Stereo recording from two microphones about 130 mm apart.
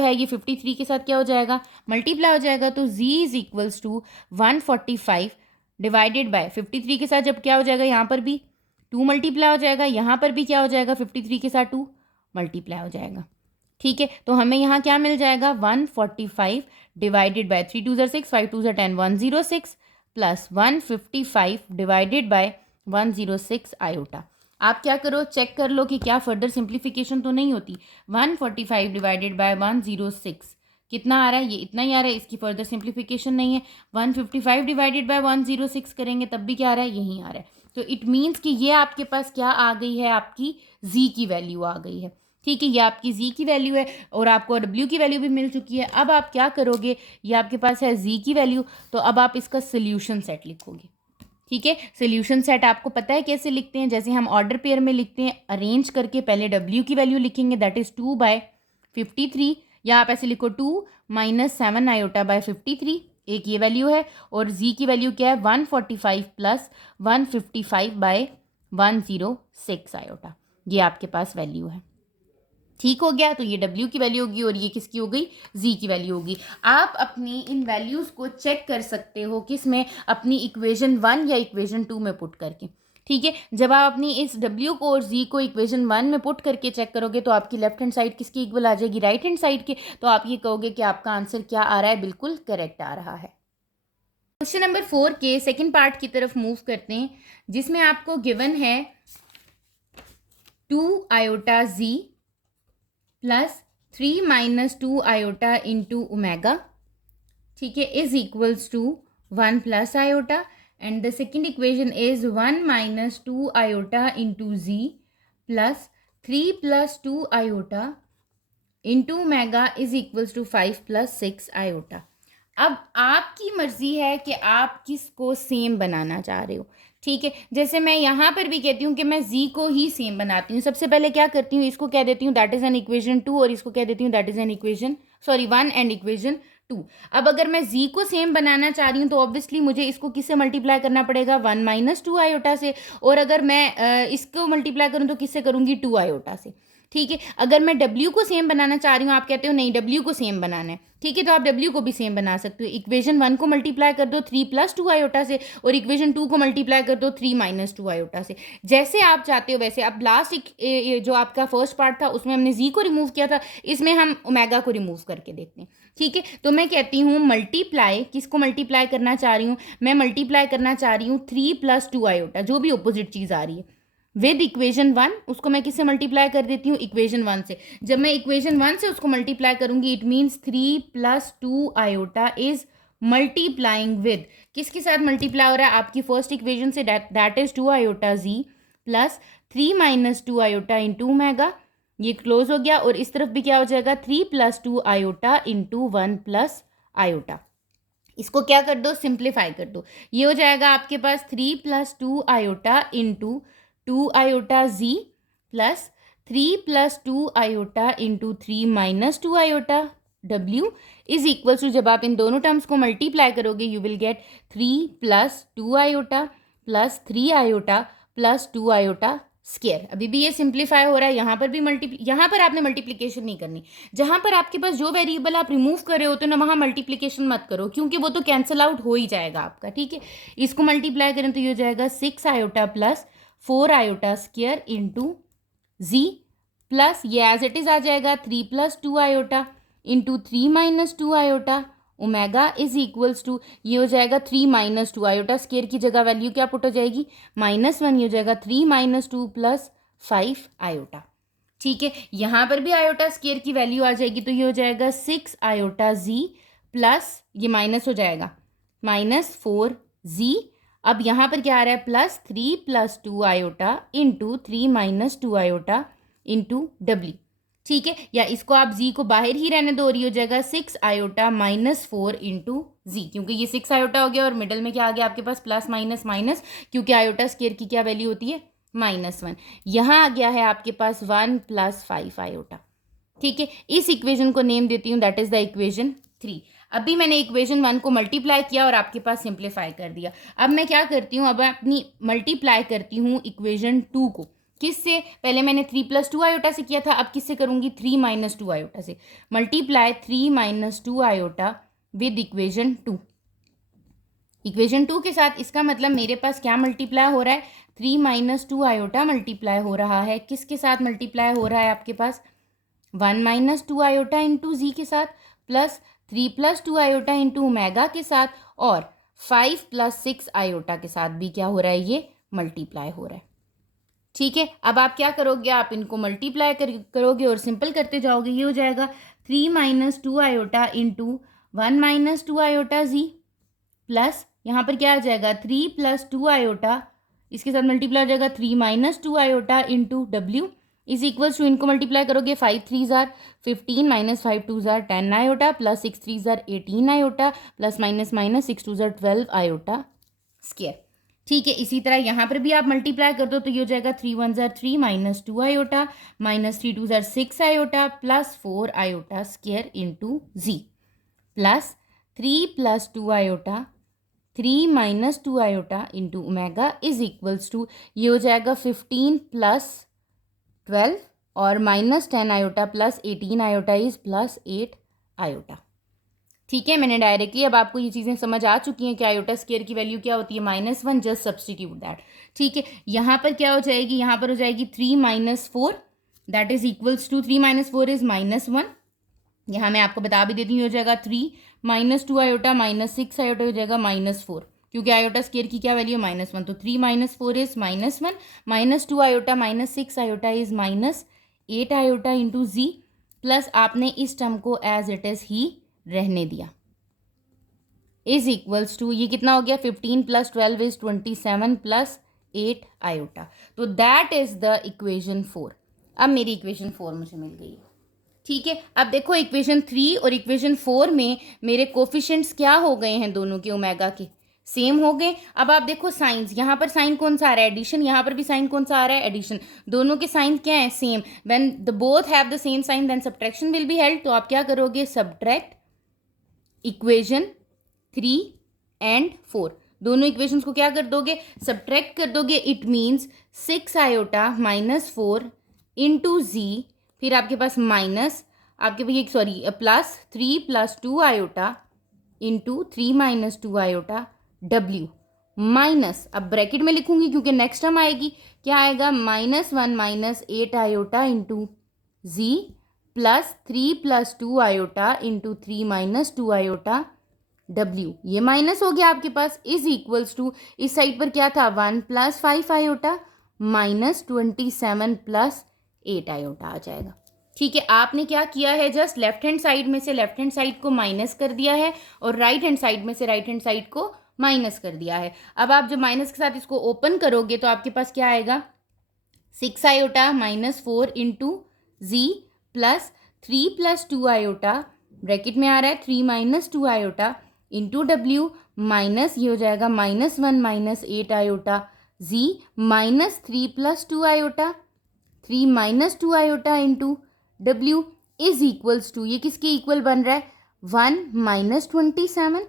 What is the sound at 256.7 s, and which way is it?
Speech, 65° right (ahead or behind).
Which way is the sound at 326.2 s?
40° right (ahead or behind).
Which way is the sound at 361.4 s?
55° right (ahead or behind).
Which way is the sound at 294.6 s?
50° right (ahead or behind).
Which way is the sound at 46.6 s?
50° right (ahead or behind).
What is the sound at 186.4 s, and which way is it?
A woman's voice, 80° right.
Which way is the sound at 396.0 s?
60° right (ahead or behind).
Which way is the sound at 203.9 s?
60° right (ahead or behind).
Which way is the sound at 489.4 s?
55° right (ahead or behind).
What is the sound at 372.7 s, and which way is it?
A woman's voice, 45° right (ahead or behind).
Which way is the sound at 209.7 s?
50° right (ahead or behind).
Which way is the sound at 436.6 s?
50° right (ahead or behind).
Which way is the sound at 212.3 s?
65° right (ahead or behind).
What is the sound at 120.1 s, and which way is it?
A woman's voice, 90° right.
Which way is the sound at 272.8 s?
40° right (ahead or behind).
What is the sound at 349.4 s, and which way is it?
Speech, 45° right (ahead or behind).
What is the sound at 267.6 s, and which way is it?
A woman's voice, 75° right (ahead or behind).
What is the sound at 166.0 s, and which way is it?
A woman's voice, 90° right.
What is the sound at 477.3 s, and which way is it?
A woman's voice, 40° right (ahead or behind).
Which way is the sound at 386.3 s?
60° right (ahead or behind).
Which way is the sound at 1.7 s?
55° right (ahead or behind).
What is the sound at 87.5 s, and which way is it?
A woman's voice, 30° right (ahead or behind).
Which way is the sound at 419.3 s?
60° right (ahead or behind).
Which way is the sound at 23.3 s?
45° right (ahead or behind).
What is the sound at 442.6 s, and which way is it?
A woman's voice, 55° right (ahead or behind).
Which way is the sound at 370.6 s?
35° right (ahead or behind).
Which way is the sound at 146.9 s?
75° right (ahead or behind).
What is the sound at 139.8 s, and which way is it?
A woman's voice, 75° right (ahead or behind).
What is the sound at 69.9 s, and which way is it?
Speech, 40° right (ahead or behind).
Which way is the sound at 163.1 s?
75° right (ahead or behind).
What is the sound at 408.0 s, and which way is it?
Speech, 55° right (ahead or behind).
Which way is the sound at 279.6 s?
50° right (ahead or behind).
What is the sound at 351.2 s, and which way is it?
A woman's voice, 70° right (ahead or behind).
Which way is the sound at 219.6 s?
60° right (ahead or behind).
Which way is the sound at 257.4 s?
45° right (ahead or behind).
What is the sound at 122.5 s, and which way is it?
A woman's voice, 50° right (ahead or behind).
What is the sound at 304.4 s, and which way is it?
Speech, 45° right (ahead or behind).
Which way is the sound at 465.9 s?
35° right (ahead or behind).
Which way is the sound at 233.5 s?
55° right (ahead or behind).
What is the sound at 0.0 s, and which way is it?
A woman's voice, 45° right (ahead or behind).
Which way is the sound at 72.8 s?
50° right (ahead or behind).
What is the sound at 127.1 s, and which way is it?
A woman's voice, 55° right (ahead or behind).